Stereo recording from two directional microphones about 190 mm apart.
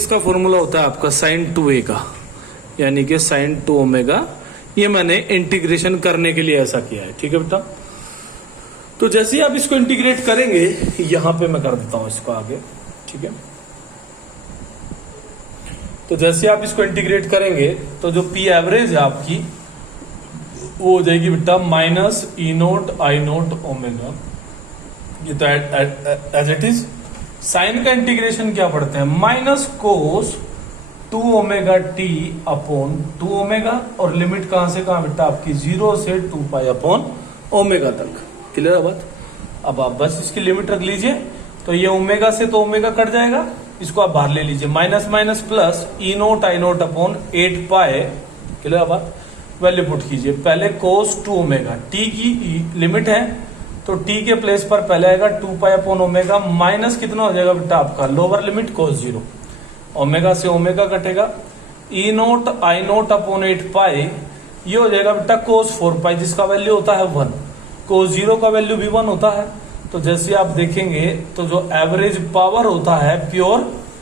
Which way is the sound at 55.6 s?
25° right (ahead or behind).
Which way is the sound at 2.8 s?
55° right (ahead or behind).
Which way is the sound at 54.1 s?
30° right (ahead or behind).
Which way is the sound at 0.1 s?
50° right (ahead or behind).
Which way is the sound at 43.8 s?
30° right (ahead or behind).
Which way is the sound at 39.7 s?
30° right (ahead or behind).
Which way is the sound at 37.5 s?
50° right (ahead or behind).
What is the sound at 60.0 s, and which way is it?
A man's voice, 30° right (ahead or behind).